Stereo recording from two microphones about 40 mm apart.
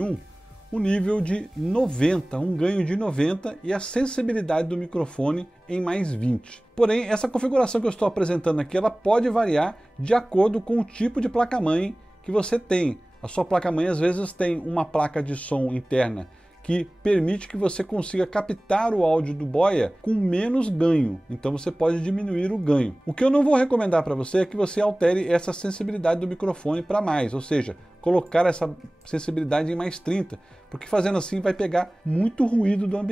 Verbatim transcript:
um, o nível de noventa, um ganho de noventa e a sensibilidade do microfone em mais vinte. Porém, essa configuração que eu estou apresentando aqui, ela pode variar de acordo com o tipo de placa-mãe que você tem. A sua placa-mãe às vezes tem uma placa de som interna que permite que você consiga captar o áudio do Boya com menos ganho. Então você pode diminuir o ganho. O que eu não vou recomendar para você é que você altere essa sensibilidade do microfone para mais, ou seja, colocar essa sensibilidade em mais trinta, porque fazendo assim vai pegar muito ruído do ambiente.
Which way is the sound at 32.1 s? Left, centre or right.
Left.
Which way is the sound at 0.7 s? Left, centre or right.
Left.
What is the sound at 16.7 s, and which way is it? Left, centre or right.
Speech, left.